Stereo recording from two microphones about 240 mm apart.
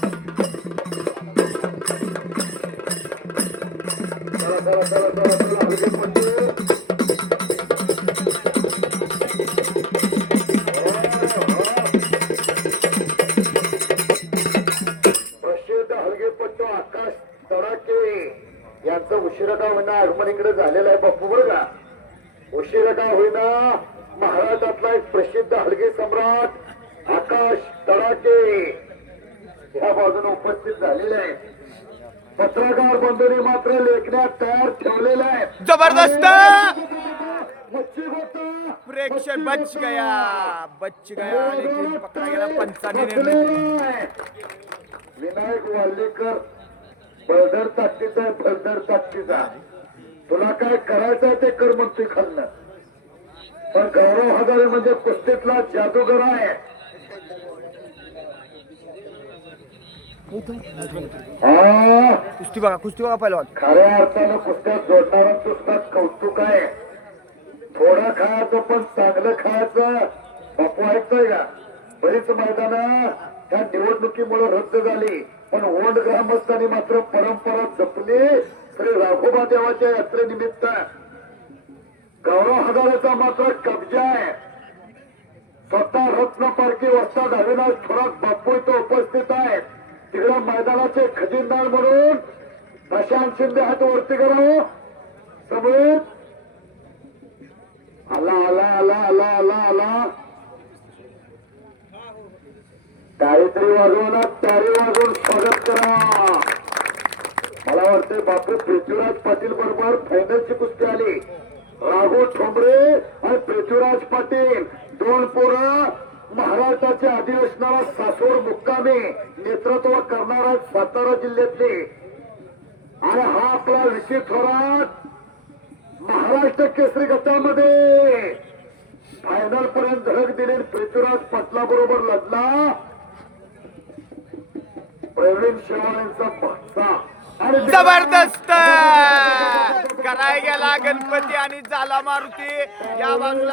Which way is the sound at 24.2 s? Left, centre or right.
Right.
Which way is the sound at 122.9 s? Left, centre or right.
Right.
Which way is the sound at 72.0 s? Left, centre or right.
Right.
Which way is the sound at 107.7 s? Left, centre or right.
Right.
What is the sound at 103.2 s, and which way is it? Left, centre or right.
Radio, right.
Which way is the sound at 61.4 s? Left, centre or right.
Right.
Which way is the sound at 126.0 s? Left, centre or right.
Right.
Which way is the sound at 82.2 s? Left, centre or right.
Right.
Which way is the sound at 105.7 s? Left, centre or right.
Right.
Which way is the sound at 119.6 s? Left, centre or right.
Right.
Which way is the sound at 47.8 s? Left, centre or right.
Right.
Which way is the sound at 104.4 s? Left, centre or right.
Right.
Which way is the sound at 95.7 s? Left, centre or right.
Right.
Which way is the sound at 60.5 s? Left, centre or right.
Right.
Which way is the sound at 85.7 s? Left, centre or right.
Right.